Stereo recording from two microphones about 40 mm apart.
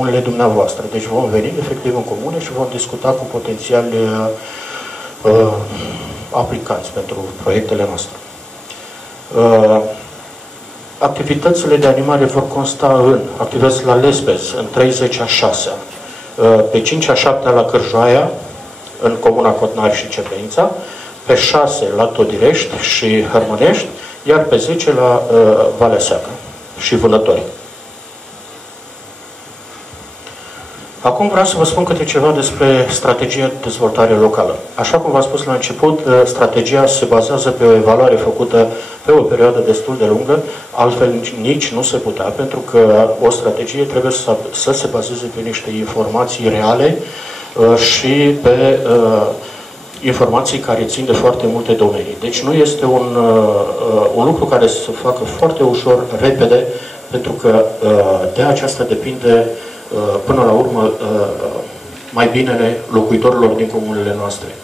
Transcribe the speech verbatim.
comunele dumneavoastră. Deci vom veni efectiv în comune și vom discuta cu potențiali uh, aplicanți pentru proiectele noastre. Uh, activitățile de animare vor consta în activități la Lesbez, în treizeci a șasea, uh, pe cinci a șaptea la Cârjoaia, în comuna Cotnari și Cepleința, pe șase la Todirești și Hărmănești, iar pe zece la uh, Valea Seacă și Vânători. Acum vreau să vă spun câte ceva despre strategia de dezvoltare locală. Așa cum v-am spus la început, strategia se bazează pe o evaluare făcută pe o perioadă destul de lungă, altfel nici nu se putea, pentru că o strategie trebuie să, să se bazeze pe niște informații reale uh, și pe uh, informații care țin de foarte multe domenii. Deci nu este un, uh, un lucru care să se facă foarte ușor, repede, pentru că uh, de aceasta depinde până la urmă mai binele locuitorilor din comunele noastre.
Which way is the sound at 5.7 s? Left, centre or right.
Centre.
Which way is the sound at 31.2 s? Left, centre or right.
Centre.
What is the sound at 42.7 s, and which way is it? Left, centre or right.
A man's voice, centre.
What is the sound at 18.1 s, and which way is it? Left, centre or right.
A man's voice, centre.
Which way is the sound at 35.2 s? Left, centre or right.
Left.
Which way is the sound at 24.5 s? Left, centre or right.
Centre.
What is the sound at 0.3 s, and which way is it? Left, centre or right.
A man's voice, centre.